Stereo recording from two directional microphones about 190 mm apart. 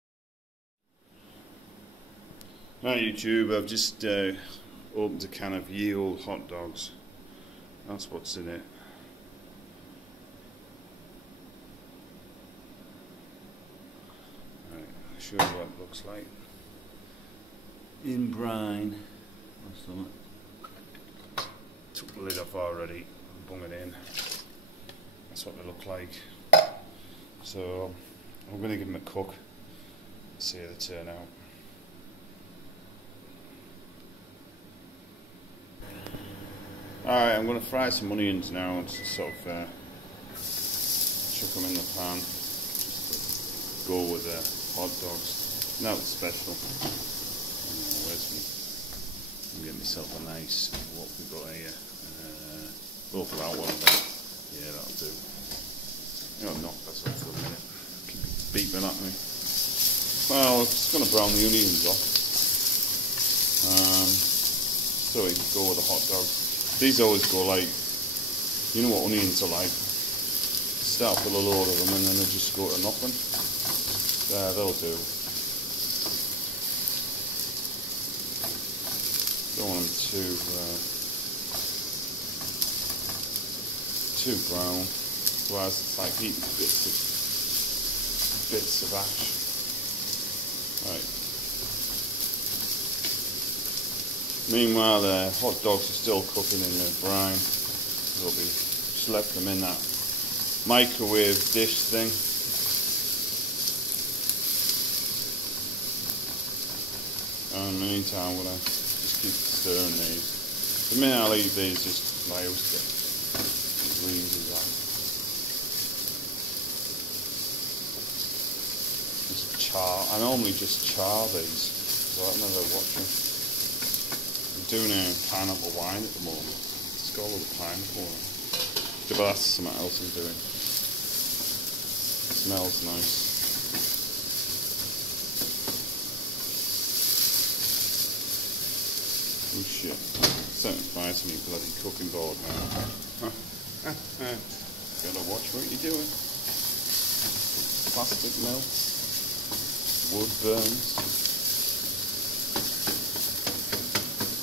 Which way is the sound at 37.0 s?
10° left (ahead or behind).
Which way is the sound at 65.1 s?
20° left (ahead or behind).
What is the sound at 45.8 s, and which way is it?
Speech, 10° right (ahead or behind).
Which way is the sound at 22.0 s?
5° right (ahead or behind).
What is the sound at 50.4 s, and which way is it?
Speech, 5° left (ahead or behind).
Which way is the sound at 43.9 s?
Centre (ahead or behind).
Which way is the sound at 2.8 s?
Centre (ahead or behind).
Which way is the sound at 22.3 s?
Centre (ahead or behind).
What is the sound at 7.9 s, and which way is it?
Speech, 5° right (ahead or behind).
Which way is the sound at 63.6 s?
20° left (ahead or behind).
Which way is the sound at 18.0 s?
Centre (ahead or behind).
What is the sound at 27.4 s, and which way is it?
Speech, centre (ahead or behind).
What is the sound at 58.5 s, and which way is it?
Speech, centre (ahead or behind).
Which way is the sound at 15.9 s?
Centre (ahead or behind).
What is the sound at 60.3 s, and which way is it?
Speech, centre (ahead or behind).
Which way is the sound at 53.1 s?
5° left (ahead or behind).